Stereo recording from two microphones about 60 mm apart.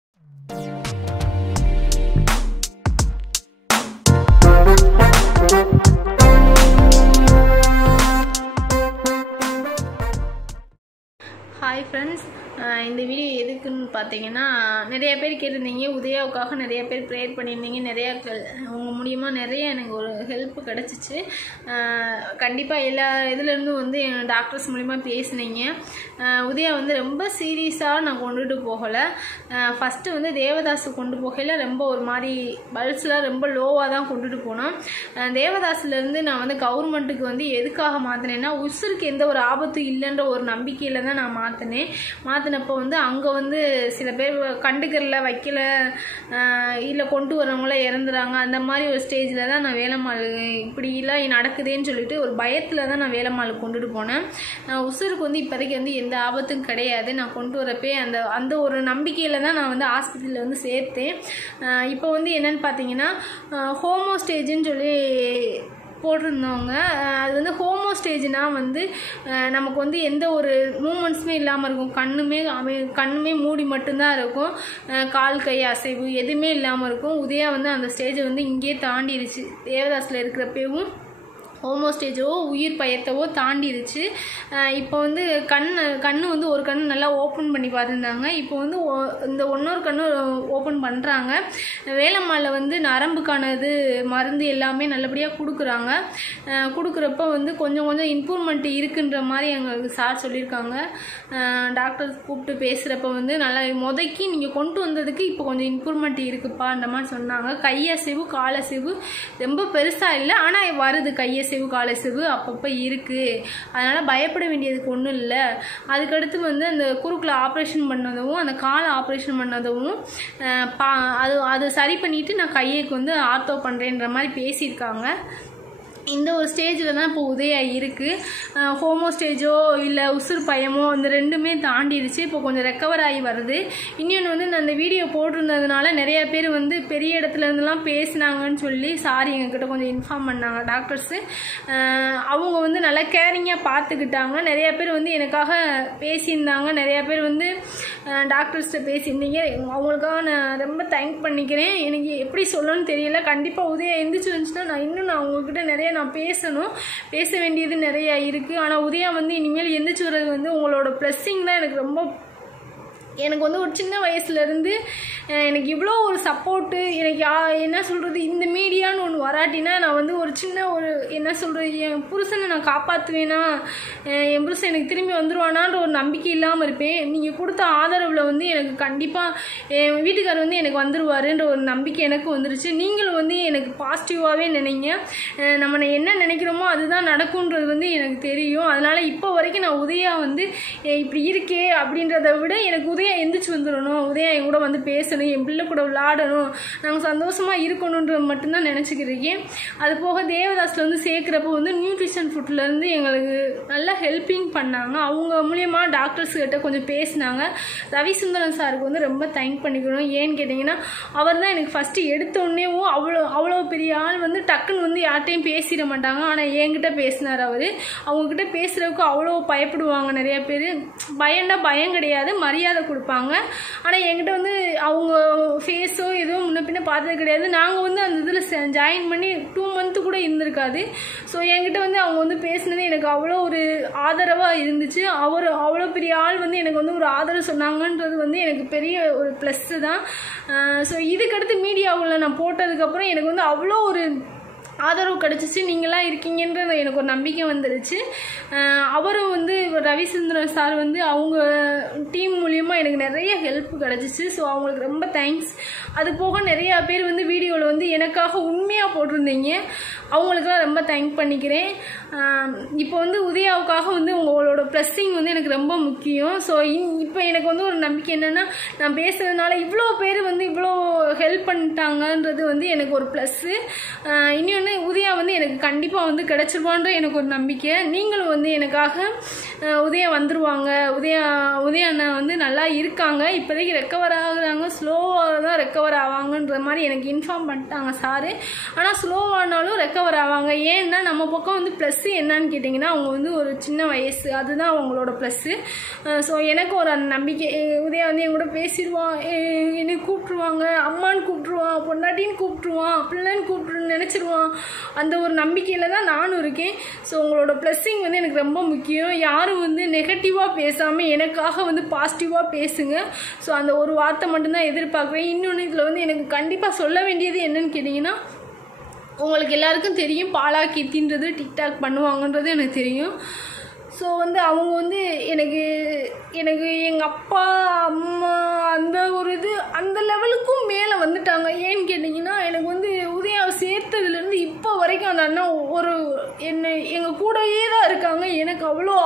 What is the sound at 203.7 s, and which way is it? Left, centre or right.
A woman's voice, left.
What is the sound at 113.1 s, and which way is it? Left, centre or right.
A woman's voice, left.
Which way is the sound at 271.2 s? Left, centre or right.
Left.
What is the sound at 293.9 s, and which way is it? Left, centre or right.
A woman's voice, left.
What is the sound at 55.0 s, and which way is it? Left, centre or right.
A woman's voice, left.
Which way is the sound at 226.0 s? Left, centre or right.
Left.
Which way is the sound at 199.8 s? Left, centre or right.
Left.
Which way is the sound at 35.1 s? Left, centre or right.
Left.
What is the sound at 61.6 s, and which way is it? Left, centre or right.
A woman's voice, left.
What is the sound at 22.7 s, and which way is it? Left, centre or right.
A woman's voice, left.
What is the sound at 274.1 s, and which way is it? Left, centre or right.
A woman's voice, left.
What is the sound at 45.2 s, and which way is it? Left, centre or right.
A woman's voice, left.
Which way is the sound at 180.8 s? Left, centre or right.
Left.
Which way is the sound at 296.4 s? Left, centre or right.
Left.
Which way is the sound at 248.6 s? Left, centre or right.
Left.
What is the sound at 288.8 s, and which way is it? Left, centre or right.
A woman's voice, left.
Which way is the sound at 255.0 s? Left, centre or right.
Left.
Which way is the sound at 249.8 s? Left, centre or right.
Left.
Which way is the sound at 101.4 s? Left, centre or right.
Left.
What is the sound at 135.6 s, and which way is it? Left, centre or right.
A woman's voice, left.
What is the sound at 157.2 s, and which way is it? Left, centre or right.
A woman's voice, left.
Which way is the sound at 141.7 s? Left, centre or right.
Left.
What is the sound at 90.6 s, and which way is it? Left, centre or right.
A woman's voice, left.